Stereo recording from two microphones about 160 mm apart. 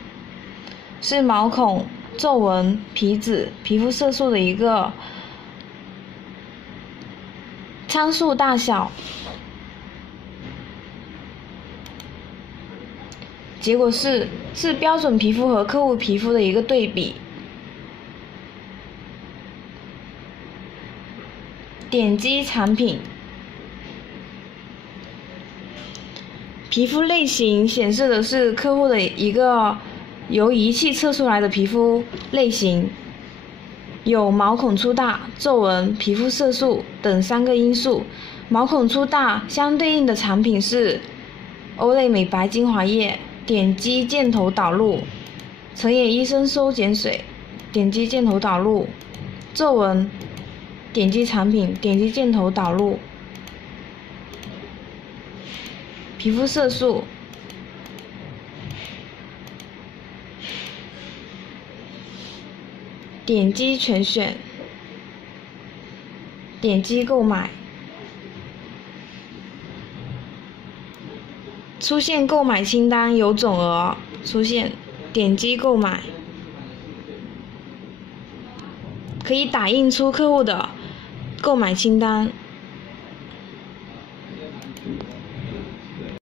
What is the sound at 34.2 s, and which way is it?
A woman's voice, centre (ahead or behind).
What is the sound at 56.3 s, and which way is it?
A woman's voice, 5° left (ahead or behind).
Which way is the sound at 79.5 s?
30° left (ahead or behind).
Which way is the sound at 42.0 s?
5° left (ahead or behind).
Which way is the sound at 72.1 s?
30° left (ahead or behind).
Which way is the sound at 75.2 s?
30° left (ahead or behind).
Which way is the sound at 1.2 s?
Centre (ahead or behind).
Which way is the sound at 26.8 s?
35° left (ahead or behind).